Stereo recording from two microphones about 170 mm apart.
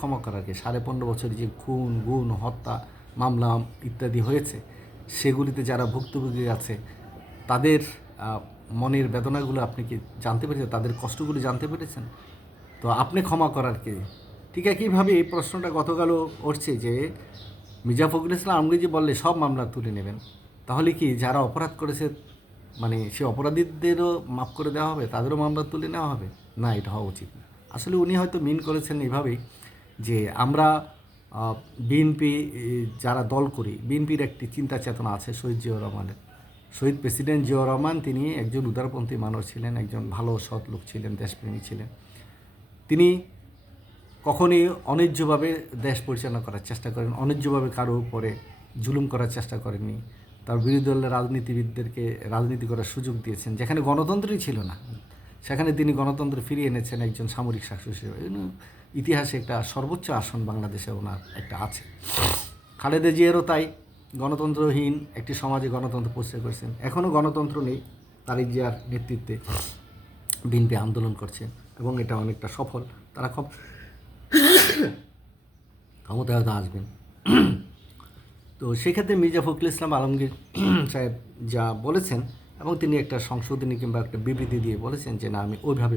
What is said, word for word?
ক্ষমা করাকে সাড়ে পনেরো বছরে যে খুন গুণ হত্যা মামলা ইত্যাদি হয়েছে সেগুলিতে যারা ভুক্তভোগী আছে তাদের মনের বেদনাগুলো আপনি কি জানতে পেরেছেন, তাদের কষ্টগুলো জানতে পেরেছেন? তো আপনি ক্ষমা করার কে? ঠিক একইভাবে এই প্রশ্নটা গতকালও উঠছে যে মির্জা ফখরুল ইসলাম আলমগীর যে বললে সব মামলা তুলে নেবেন, তাহলে কি যারা অপরাধ করেছে মানে সে অপরাধীদেরও মাফ করে দেওয়া হবে, তাদেরও মামলা তুলে নেওয়া হবে? না, এটা হওয়া উচিত না। আসলে উনি হয়তো মিন করেছেন এইভাবেই যে আমরা বিএনপি যারা দল করি, বিএনপির একটি চিন্তা চেতনা আছে শহীদ জিয়াউর রহমানের। শহীদ প্রেসিডেন্ট জিয়াউর রহমান তিনি একজন উদারপন্থী মানুষ ছিলেন, একজন ভালো সৎ লোক ছিলেন, দেশপ্রেমী ছিলেন। তিনি কখনই অন্যায্যভাবে দেশ পরিচালনা করার চেষ্টা করেন, অন্যায্যভাবে কারো উপরে জুলুম করার চেষ্টা করেননি। তার বিরোধী দলের রাজনীতিবিদদেরকে রাজনীতি করার সুযোগ দিয়েছেন। যেখানে গণতন্ত্রই ছিল না সেখানে তিনি গণতন্ত্র ফিরিয়ে এনেছেন একজন সামরিক শাসক হিসেবে। ইতিহাসে একটা সর্বোচ্চ আসন বাংলাদেশে ওনার একটা আছে। খালেদা জিয়ারও তাই গণতন্ত্রহীন একটি সমাজে গণতন্ত্র প্রতিষ্ঠা করেছেন। এখনও গণতন্ত্র নেই, তারেক জিয়ার নেতৃত্বে বিএনপি আন্দোলন করছে এবং এটা অনেকটা সফল। তারা ক্ষমতায় হয়তো আসবেন। তো সেক্ষেত্রে মির্জা ফখরুল ইসলাম আলমগীর সাহেব যা বলেছেন এবং তিনি একটা সংশোধনী কিংবা একটা বিবৃতি দিয়ে বলেছেন যে না, আমি ওইভাবে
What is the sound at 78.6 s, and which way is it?
Speech, 10° left (ahead or behind).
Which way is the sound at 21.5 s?
10° left (ahead or behind).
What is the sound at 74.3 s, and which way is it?
Throat clearing, 20° left (ahead or behind).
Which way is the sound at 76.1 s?
10° left (ahead or behind).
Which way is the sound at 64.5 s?
10° left (ahead or behind).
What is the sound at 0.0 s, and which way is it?
A man's voice, 10° left (ahead or behind).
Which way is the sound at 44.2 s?
10° left (ahead or behind).